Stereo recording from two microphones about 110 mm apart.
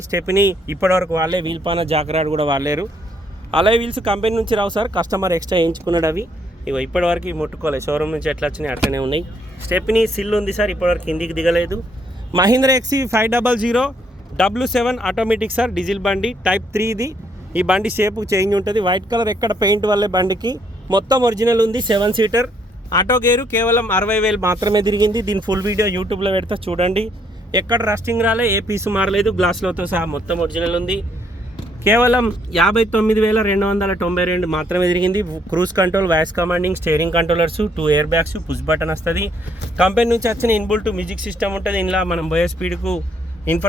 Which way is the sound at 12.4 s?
35° right (ahead or behind).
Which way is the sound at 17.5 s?
15° right (ahead or behind).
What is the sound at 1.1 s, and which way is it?
Speech, 40° right (ahead or behind).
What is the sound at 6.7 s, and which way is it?
Speech, 10° right (ahead or behind).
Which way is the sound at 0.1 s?
25° right (ahead or behind).